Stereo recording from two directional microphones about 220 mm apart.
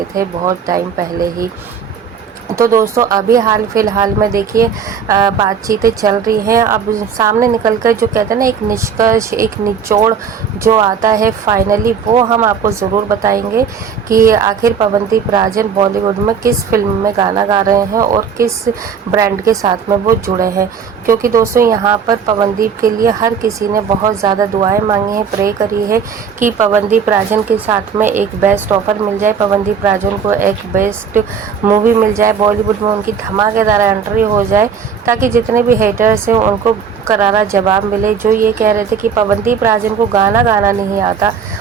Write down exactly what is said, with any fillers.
थे बहुत टाइम पहले ही। तो दोस्तों अभी हाल फिलहाल में देखिए बातचीतें चल रही हैं। अब सामने निकलकर जो कहते हैं ना एक निष्कर्ष, एक निचोड़ जो आता है फाइनली, वो हम आपको ज़रूर बताएंगे कि आखिर पवनदीप राजन बॉलीवुड में किस फिल्म में गाना गा रहे हैं और किस ब्रांड के साथ में वो जुड़े हैं। क्योंकि दोस्तों यहाँ पर पवनदीप के लिए हर किसी ने बहुत ज़्यादा दुआएं मांगी हैं, प्रे करी है कि पवनदीप राजन के साथ में एक बेस्ट ऑफर मिल जाए, पवनदीप राजन को एक बेस्ट मूवी मिल जाए, बॉलीवुड में उनकी धमाकेदार एंट्री हो जाए, ताकि जितने भी हेटर्स हैं उनको करारा जवाब मिले। जो ये कह रहे थे कि पवनदीप राजन को गाना गाना नहीं आता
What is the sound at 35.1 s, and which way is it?
Speech, 10° right (ahead or behind).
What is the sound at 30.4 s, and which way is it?
A woman's voice, 35° right (ahead or behind).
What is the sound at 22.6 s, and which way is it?
A woman's voice, 40° right (ahead or behind).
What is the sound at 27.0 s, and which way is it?
Speech, 10° right (ahead or behind).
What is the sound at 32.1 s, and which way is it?
Speech, 15° right (ahead or behind).